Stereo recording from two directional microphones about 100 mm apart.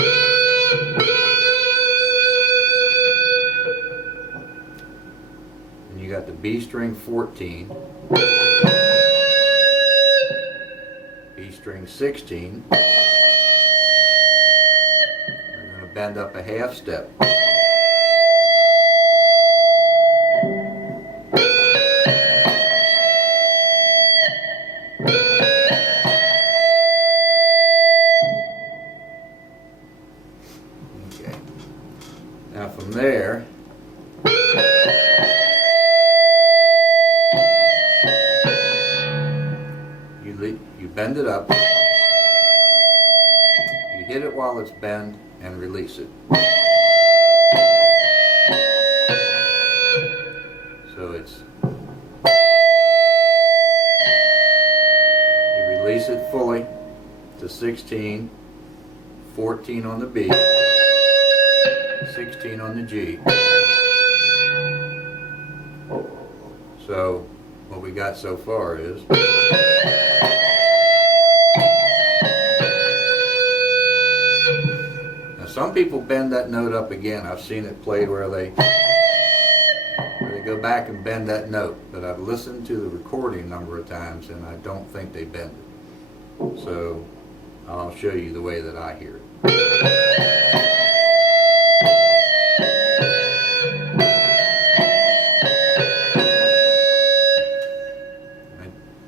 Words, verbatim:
And you got the B string fourteen, B string sixteen. We're going to bend up a half step. Now from there, you, lead, you bend it up, you hit it while it's bent and release it. So it's, you release it fully to sixteen, fourteen on the B, sixteen on the G. So what we got so far is now some people bend that note up again. I've seen it played where they where they go back and bend that note, but I've listened to the recording a number of times and I don't think they bend it. So I'll show you the way that I hear it.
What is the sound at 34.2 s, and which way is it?
Music, 30° right (ahead or behind).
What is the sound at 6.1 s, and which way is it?
Speech, centre (ahead or behind).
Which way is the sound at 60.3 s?
30° right (ahead or behind).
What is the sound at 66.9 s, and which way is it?
Speech, centre (ahead or behind).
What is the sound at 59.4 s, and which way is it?
Speech, centre (ahead or behind).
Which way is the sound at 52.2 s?
30° right (ahead or behind).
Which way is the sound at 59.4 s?
Centre (ahead or behind).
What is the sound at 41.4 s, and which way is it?
Music, 30° right (ahead or behind).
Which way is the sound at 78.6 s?
30° right (ahead or behind).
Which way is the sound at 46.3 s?
30° right (ahead or behind).